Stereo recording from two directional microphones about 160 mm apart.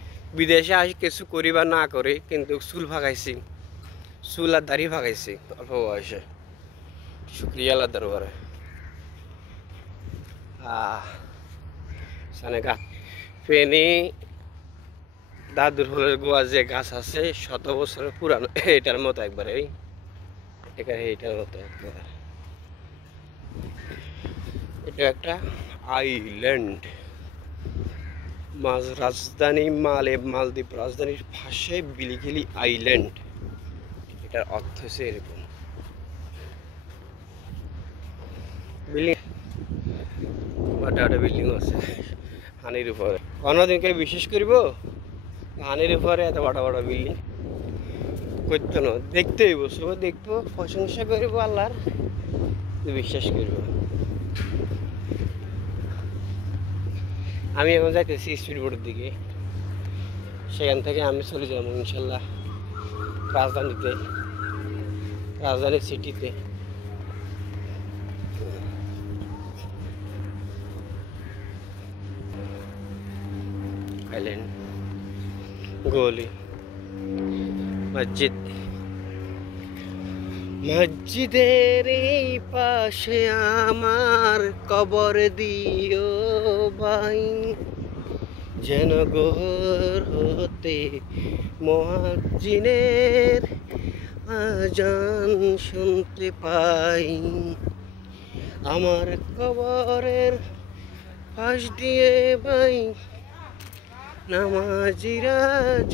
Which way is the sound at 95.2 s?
40° right (ahead or behind).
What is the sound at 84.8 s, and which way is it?
Music, 15° right (ahead or behind).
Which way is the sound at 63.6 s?
35° right (ahead or behind).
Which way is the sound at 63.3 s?
40° right (ahead or behind).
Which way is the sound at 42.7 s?
5° right (ahead or behind).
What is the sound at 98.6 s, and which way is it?
Speech, 40° right (ahead or behind).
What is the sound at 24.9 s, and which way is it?
A man's voice, 15° right (ahead or behind).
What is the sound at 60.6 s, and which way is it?
Speech, 30° right (ahead or behind).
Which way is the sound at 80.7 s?
40° right (ahead or behind).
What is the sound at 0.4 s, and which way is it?
Speech, centre (ahead or behind).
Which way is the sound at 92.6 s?
10° right (ahead or behind).